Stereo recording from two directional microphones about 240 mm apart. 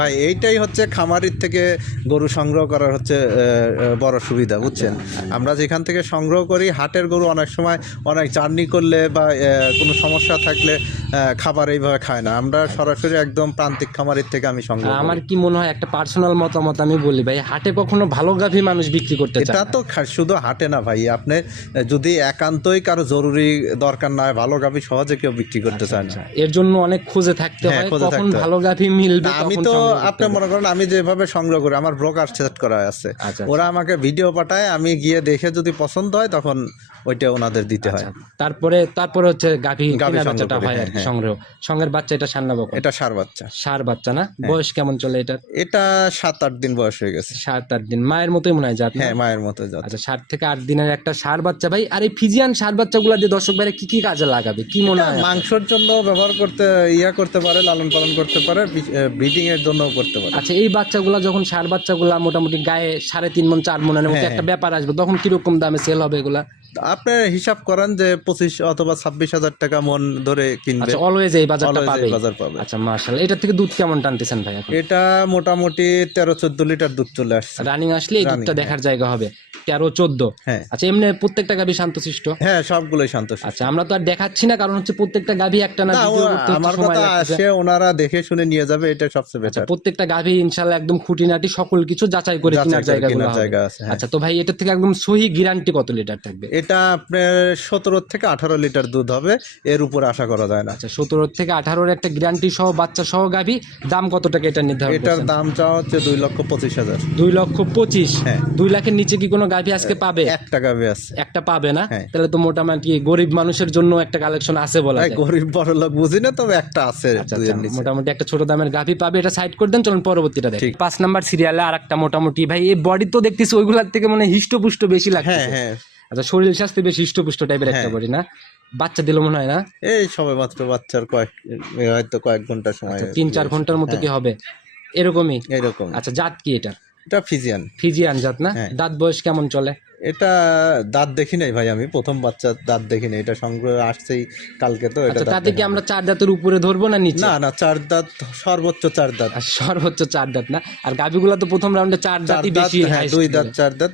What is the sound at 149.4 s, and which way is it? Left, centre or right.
Speech, centre.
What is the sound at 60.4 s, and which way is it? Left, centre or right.
A man's voice, centre.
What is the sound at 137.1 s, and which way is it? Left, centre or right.
Speech, left.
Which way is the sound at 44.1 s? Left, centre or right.
Right.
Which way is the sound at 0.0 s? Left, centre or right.
Left.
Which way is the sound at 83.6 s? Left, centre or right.
Right.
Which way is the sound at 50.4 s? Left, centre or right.
Centre.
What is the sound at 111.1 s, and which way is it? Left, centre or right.
A man's voice, right.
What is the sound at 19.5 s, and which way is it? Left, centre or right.
Speech, left.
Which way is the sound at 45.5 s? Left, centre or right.
Left.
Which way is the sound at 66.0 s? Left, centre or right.
Centre.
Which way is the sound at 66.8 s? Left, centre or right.
Left.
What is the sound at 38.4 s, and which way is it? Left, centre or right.
A man's voice, right.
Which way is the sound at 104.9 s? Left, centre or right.
Left.